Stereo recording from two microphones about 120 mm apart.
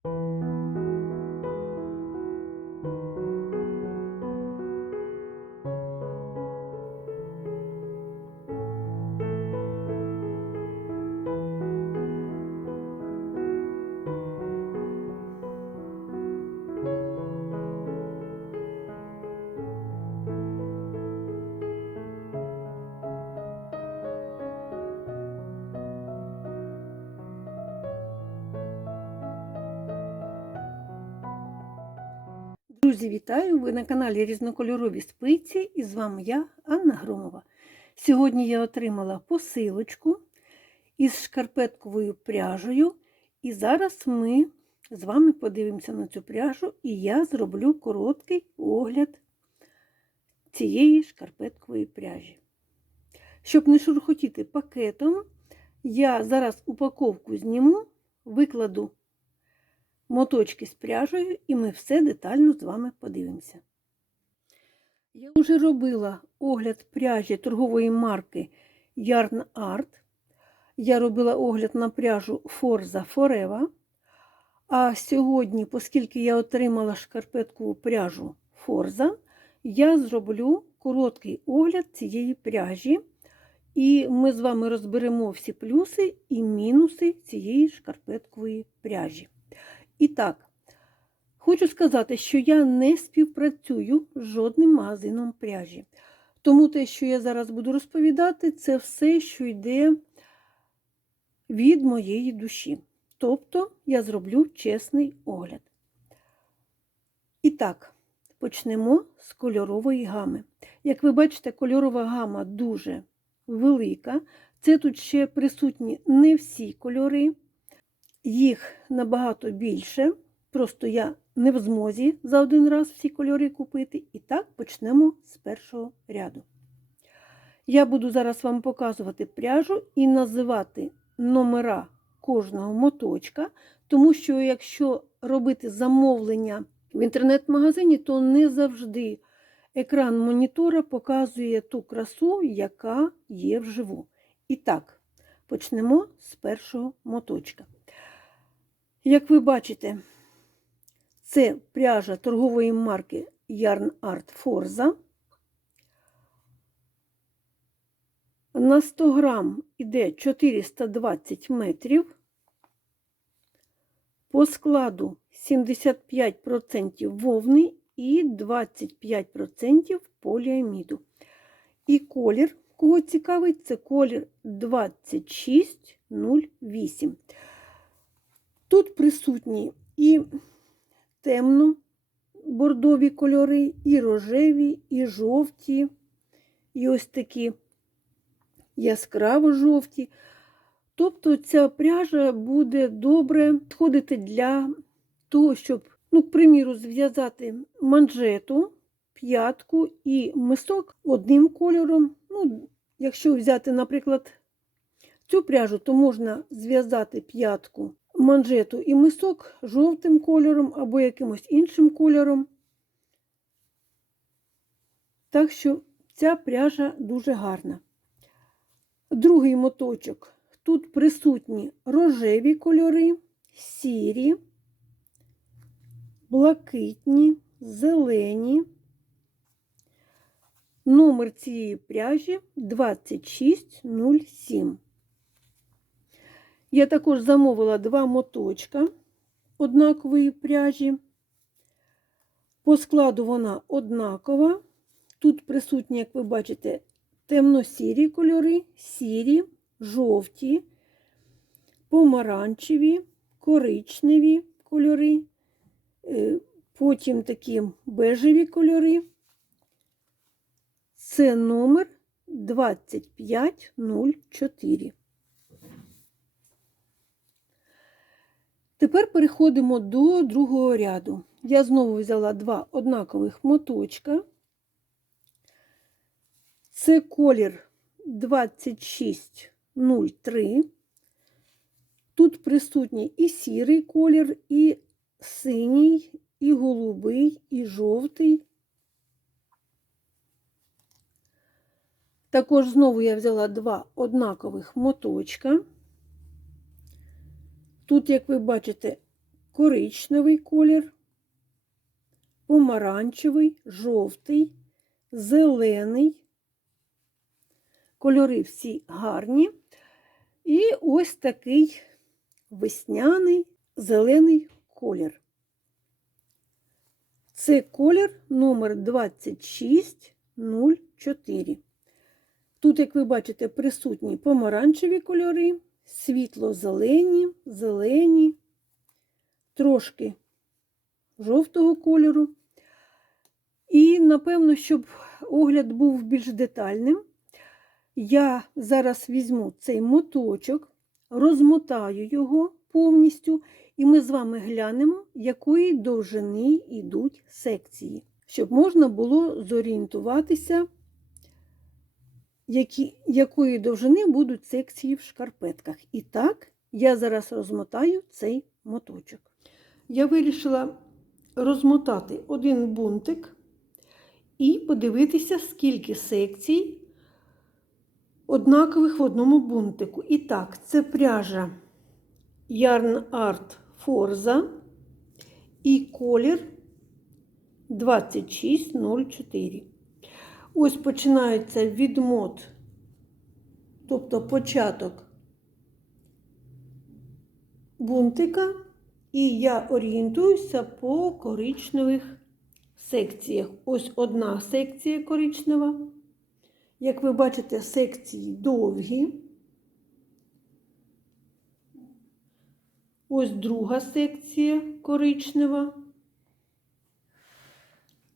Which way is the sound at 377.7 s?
10° right (ahead or behind).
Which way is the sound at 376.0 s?
20° right (ahead or behind).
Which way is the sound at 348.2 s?
35° right (ahead or behind).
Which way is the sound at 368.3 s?
10° right (ahead or behind).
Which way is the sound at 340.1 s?
40° right (ahead or behind).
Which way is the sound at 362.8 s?
10° right (ahead or behind).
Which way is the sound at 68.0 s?
15° right (ahead or behind).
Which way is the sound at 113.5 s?
15° right (ahead or behind).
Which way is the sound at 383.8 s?
25° right (ahead or behind).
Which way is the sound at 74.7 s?
25° right (ahead or behind).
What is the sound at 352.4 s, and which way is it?
Speech, 30° right (ahead or behind).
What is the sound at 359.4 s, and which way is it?
Speech, 5° right (ahead or behind).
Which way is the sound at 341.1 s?
15° right (ahead or behind).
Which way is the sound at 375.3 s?
15° right (ahead or behind).